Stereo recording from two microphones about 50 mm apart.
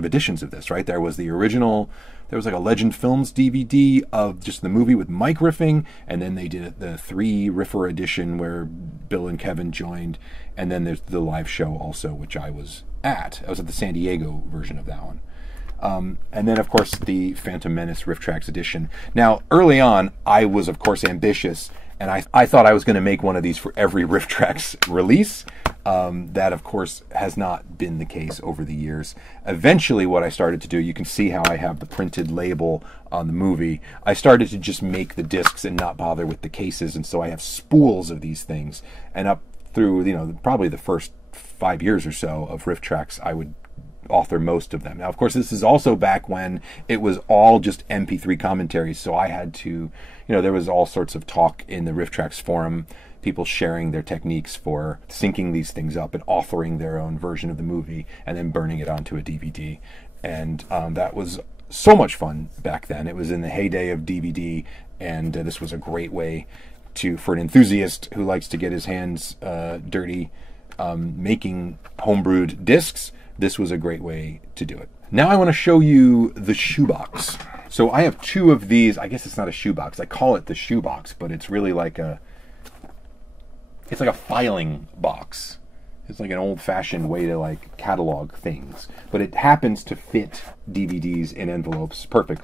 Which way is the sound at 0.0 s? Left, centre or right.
Centre.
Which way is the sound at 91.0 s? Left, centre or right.
Centre.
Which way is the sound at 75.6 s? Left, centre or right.
Left.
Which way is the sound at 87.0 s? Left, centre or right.
Centre.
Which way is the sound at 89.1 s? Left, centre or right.
Left.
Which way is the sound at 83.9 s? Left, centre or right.
Centre.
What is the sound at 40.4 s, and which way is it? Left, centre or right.
Speech, centre.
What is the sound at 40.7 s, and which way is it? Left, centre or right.
Speech, centre.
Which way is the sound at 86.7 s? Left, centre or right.
Left.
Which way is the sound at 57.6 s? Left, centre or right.
Centre.